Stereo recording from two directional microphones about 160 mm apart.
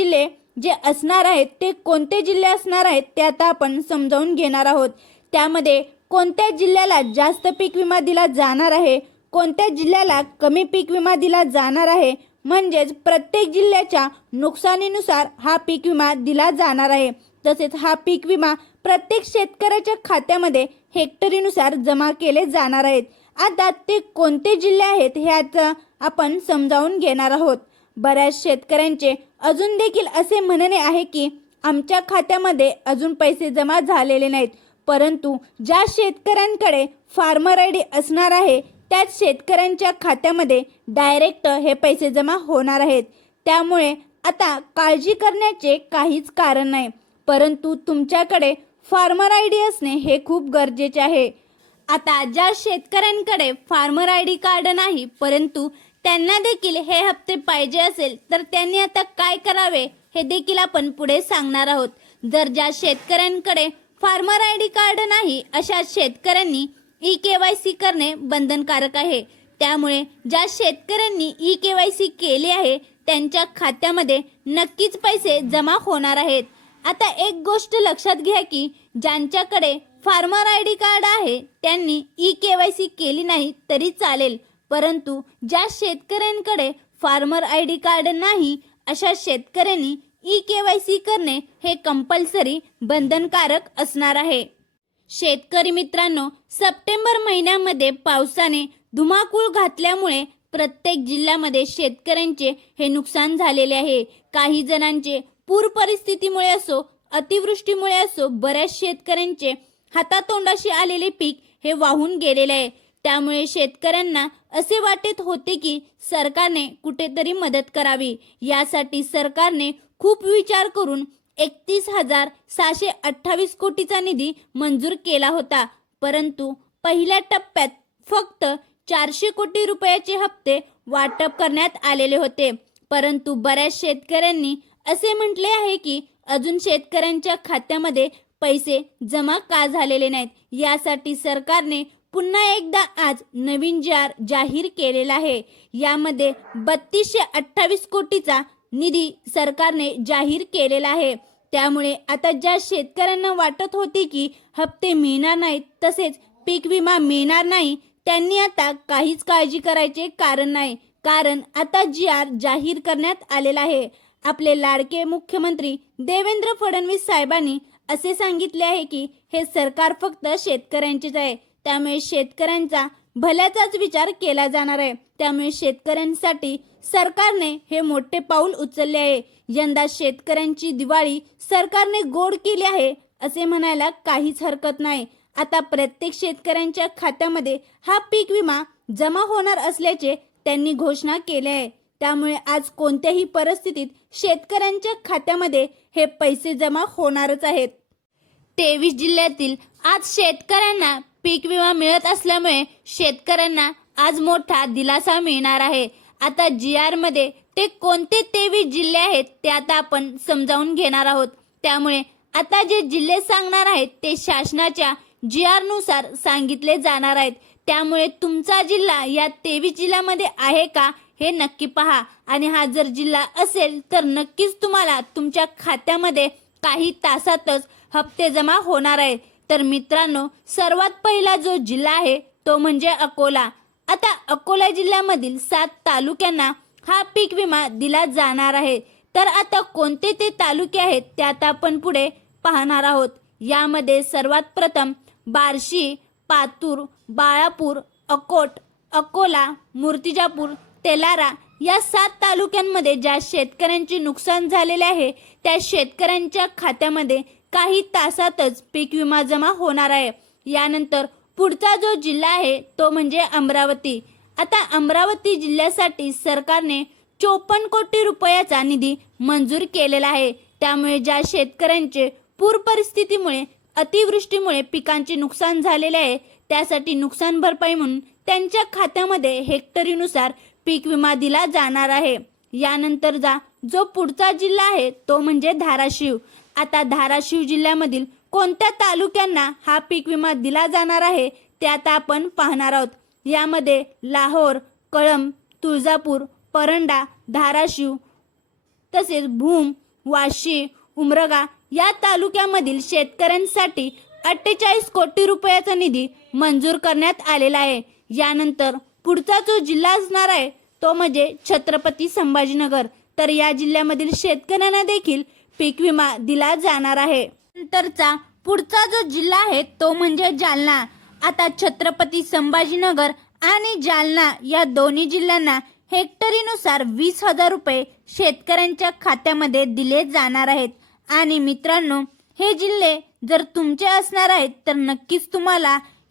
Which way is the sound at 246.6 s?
45° left (ahead or behind).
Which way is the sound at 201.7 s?
50° left (ahead or behind).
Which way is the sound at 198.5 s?
50° left (ahead or behind).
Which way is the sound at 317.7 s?
25° left (ahead or behind).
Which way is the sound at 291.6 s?
45° left (ahead or behind).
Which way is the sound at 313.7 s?
45° left (ahead or behind).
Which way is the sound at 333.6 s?
10° left (ahead or behind).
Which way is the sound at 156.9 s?
35° left (ahead or behind).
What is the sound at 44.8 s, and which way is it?
A woman's voice, 35° left (ahead or behind).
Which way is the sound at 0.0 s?
35° left (ahead or behind).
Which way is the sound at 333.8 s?
25° left (ahead or behind).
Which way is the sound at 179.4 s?
30° left (ahead or behind).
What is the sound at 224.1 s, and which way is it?
A woman's voice, 45° left (ahead or behind).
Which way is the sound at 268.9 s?
45° left (ahead or behind).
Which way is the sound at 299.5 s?
30° left (ahead or behind).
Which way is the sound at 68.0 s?
25° left (ahead or behind).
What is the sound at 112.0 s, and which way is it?
A woman's voice, 40° left (ahead or behind).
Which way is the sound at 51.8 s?
25° left (ahead or behind).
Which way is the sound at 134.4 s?
35° left (ahead or behind).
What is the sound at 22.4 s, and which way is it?
A woman's voice, 35° left (ahead or behind).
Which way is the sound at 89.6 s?
25° left (ahead or behind).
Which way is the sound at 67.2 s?
25° left (ahead or behind).